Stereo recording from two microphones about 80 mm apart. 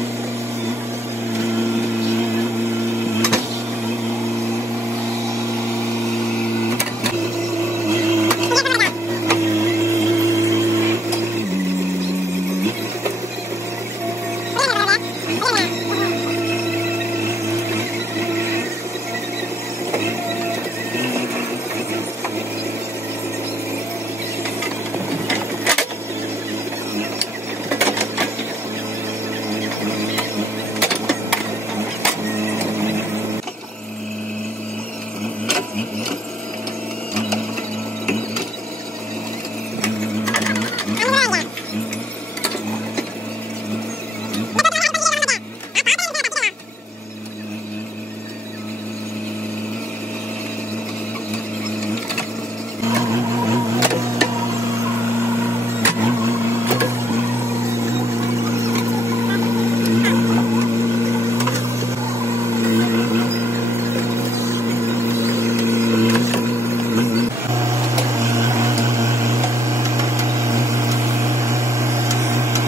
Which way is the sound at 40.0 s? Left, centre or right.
Centre.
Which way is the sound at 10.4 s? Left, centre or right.
Right.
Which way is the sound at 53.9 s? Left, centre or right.
Right.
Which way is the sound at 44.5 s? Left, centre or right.
Centre.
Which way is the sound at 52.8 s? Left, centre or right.
Right.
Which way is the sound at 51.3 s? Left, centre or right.
Centre.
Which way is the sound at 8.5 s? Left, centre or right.
Centre.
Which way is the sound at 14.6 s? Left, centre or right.
Centre.